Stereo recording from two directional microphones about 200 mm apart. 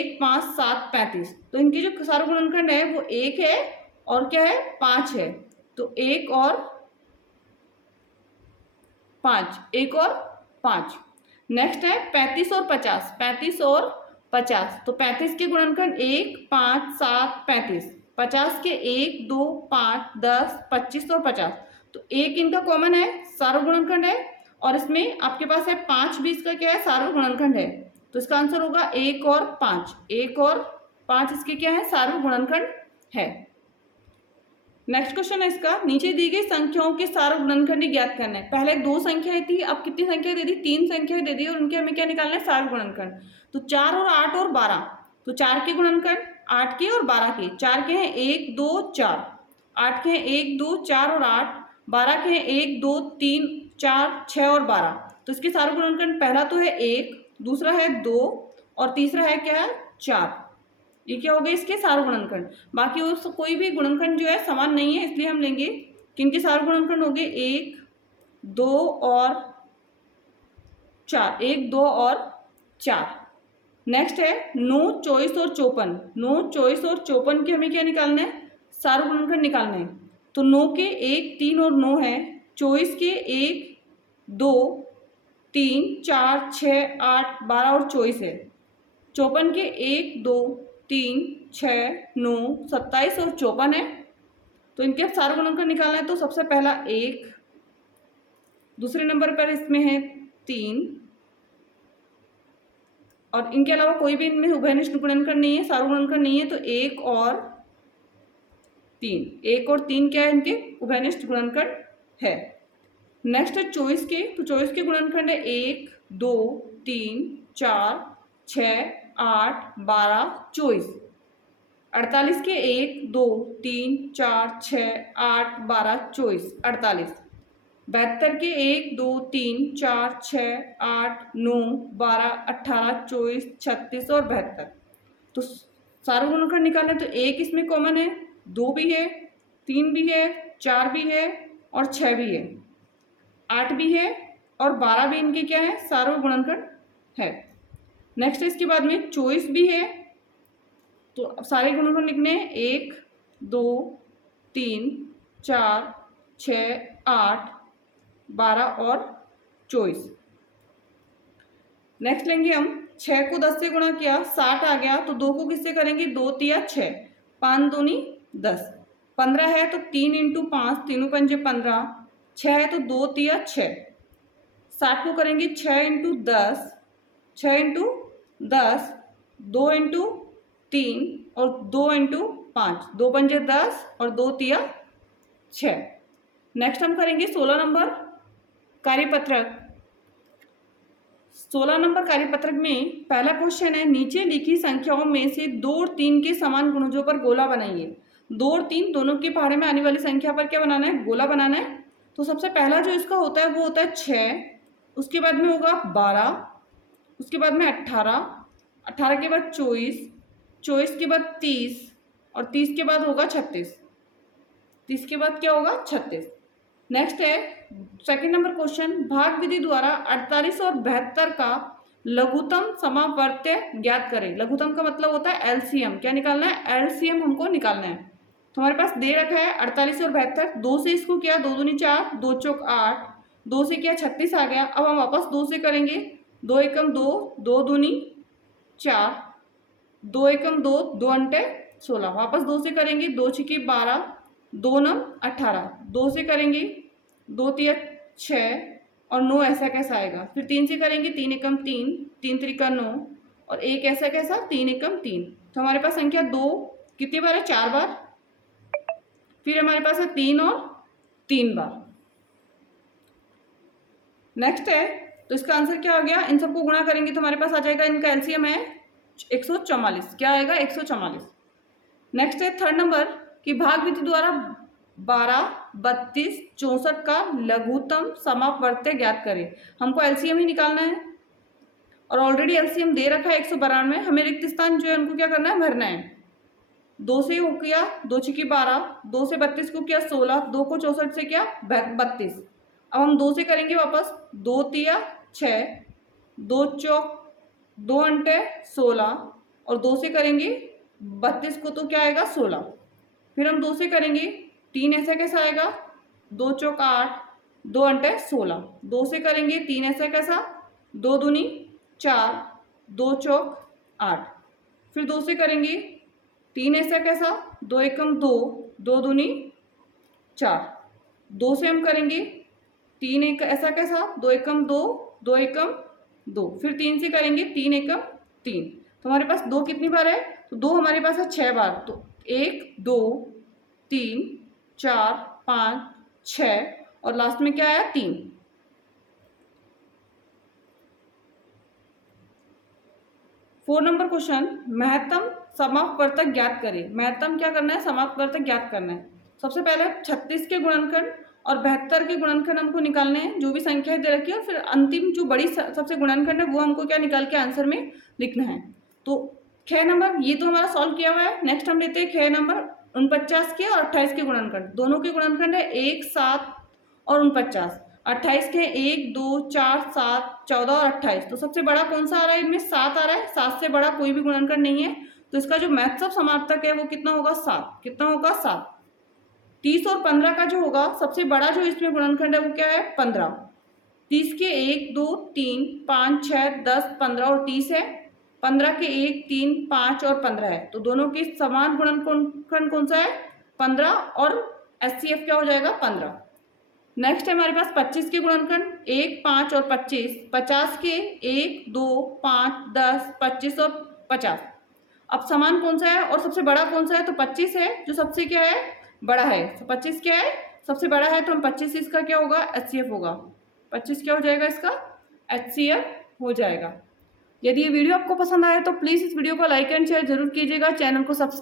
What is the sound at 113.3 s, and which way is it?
A woman's voice, 30° left (ahead or behind).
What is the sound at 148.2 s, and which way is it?
A woman's voice, 30° left (ahead or behind).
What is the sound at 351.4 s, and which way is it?
A woman's voice, 30° left (ahead or behind).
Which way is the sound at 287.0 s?
30° left (ahead or behind).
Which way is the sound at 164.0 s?
30° left (ahead or behind).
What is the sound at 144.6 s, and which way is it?
A woman's voice, 30° left (ahead or behind).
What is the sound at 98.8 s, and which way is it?
A woman's voice, 35° left (ahead or behind).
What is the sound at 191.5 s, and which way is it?
A woman's voice, 35° left (ahead or behind).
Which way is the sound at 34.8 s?
30° left (ahead or behind).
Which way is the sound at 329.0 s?
30° left (ahead or behind).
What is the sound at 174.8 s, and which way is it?
A woman's voice, 30° left (ahead or behind).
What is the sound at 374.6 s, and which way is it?
A woman's voice, 30° left (ahead or behind).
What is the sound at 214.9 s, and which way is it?
A woman's voice, 30° left (ahead or behind).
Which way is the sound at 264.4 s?
30° left (ahead or behind).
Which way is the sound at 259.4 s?
35° left (ahead or behind).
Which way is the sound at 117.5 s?
35° left (ahead or behind).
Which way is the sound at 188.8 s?
35° left (ahead or behind).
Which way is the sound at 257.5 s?
35° left (ahead or behind).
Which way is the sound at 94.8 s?
35° left (ahead or behind).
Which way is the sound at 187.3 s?
30° left (ahead or behind).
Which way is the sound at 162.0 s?
35° left (ahead or behind).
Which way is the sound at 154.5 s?
30° left (ahead or behind).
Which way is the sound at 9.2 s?
30° left (ahead or behind).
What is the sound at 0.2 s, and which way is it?
A woman's voice, 35° left (ahead or behind).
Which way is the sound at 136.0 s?
30° left (ahead or behind).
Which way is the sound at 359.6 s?
30° left (ahead or behind).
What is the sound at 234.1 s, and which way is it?
Speech, 30° left (ahead or behind).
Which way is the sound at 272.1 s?
30° left (ahead or behind).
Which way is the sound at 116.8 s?
35° left (ahead or behind).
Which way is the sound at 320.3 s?
30° left (ahead or behind).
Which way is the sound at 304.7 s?
30° left (ahead or behind).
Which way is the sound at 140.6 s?
35° left (ahead or behind).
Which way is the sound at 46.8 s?
35° left (ahead or behind).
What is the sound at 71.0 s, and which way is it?
A woman's voice, 35° left (ahead or behind).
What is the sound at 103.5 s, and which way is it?
A woman's voice, 35° left (ahead or behind).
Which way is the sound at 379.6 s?
30° left (ahead or behind).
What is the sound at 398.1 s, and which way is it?
A woman's voice, 30° left (ahead or behind).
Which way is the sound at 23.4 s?
30° left (ahead or behind).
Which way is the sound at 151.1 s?
30° left (ahead or behind).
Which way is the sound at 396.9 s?
25° left (ahead or behind).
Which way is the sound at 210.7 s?
35° left (ahead or behind).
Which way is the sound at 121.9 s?
30° left (ahead or behind).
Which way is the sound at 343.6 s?
30° left (ahead or behind).